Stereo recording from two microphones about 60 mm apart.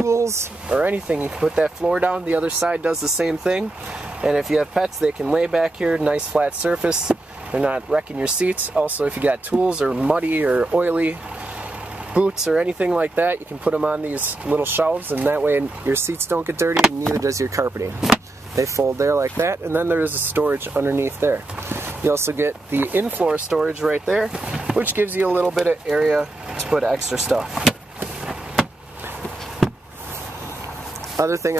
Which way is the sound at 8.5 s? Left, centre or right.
Right.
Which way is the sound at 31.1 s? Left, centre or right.
Right.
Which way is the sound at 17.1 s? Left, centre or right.
Right.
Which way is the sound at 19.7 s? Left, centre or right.
Right.